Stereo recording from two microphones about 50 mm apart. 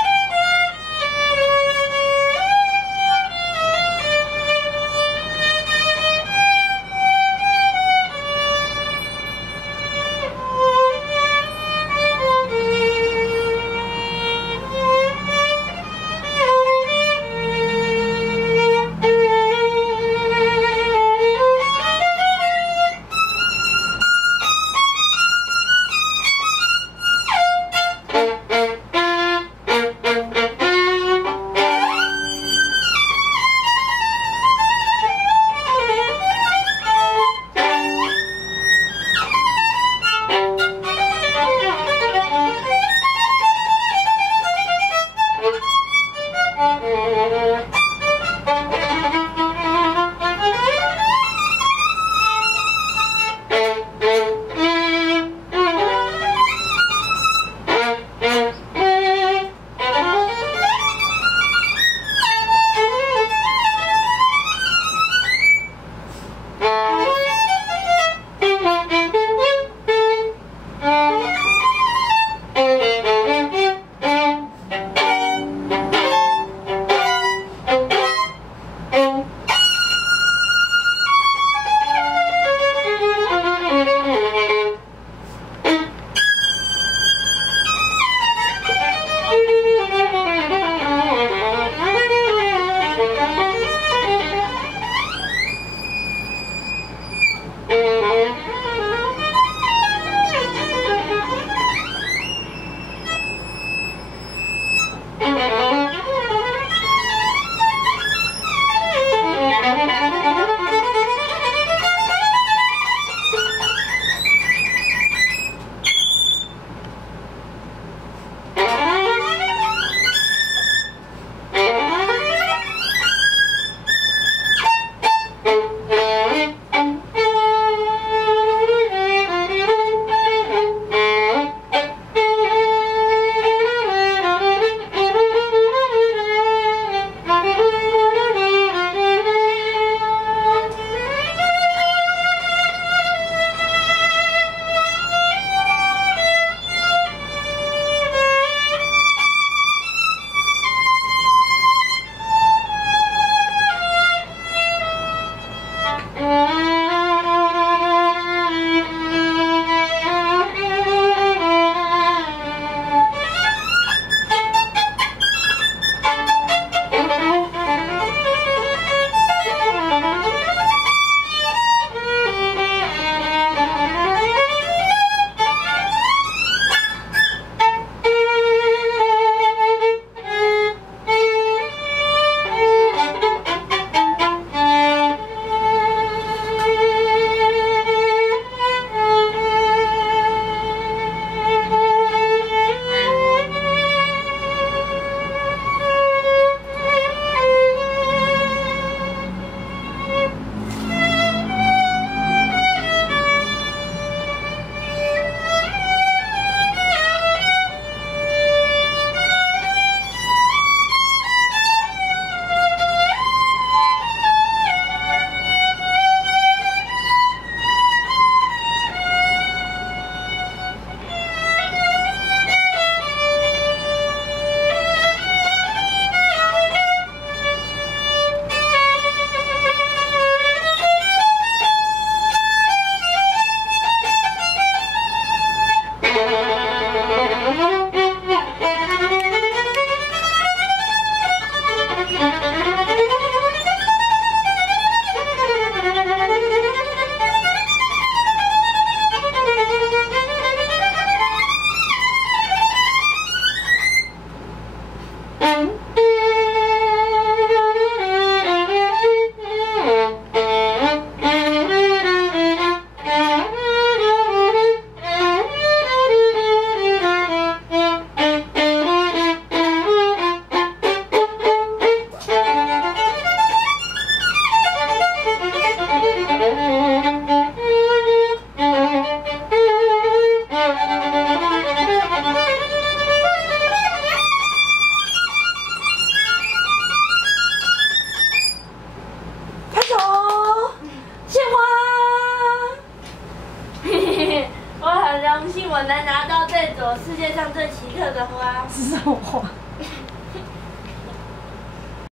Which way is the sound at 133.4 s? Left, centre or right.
Centre.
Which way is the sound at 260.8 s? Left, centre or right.
Centre.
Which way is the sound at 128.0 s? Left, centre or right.
Centre.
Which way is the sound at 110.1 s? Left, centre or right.
Centre.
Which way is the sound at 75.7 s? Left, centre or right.
Centre.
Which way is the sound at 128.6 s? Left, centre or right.
Centre.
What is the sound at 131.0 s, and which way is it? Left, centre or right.
Violin, centre.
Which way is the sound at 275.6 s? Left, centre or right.
Centre.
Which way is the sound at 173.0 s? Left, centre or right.
Centre.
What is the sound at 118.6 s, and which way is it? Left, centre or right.
Violin, centre.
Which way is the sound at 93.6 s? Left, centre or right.
Centre.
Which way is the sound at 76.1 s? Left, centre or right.
Centre.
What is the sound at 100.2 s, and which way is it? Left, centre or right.
Music, centre.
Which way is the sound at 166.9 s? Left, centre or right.
Centre.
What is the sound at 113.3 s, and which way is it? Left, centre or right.
Music, centre.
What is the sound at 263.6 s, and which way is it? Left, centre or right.
Violin, centre.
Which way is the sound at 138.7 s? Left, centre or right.
Centre.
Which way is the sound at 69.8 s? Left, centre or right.
Centre.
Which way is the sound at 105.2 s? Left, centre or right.
Centre.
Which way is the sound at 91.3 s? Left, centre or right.
Centre.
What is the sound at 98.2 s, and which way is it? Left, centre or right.
Violin, centre.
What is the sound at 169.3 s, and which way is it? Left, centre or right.
Music, centre.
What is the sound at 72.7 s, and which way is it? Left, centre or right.
Violin, centre.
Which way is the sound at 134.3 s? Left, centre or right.
Centre.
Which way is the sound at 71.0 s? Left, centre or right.
Centre.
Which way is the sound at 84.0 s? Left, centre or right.
Centre.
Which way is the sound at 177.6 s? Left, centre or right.
Centre.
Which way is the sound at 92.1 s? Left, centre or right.
Centre.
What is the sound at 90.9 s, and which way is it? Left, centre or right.
Music, centre.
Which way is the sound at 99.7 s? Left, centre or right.
Right.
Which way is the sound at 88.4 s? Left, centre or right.
Centre.